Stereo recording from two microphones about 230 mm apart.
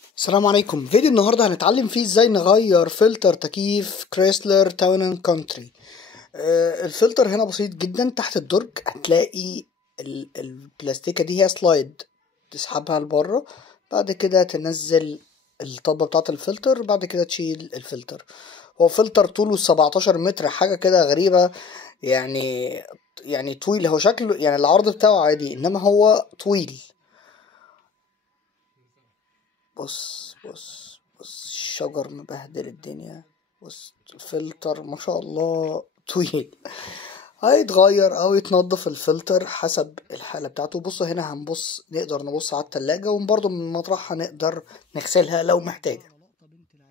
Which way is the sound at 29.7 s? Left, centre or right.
Left.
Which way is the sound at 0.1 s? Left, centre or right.
Left.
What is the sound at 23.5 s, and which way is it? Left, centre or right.
Speech, centre.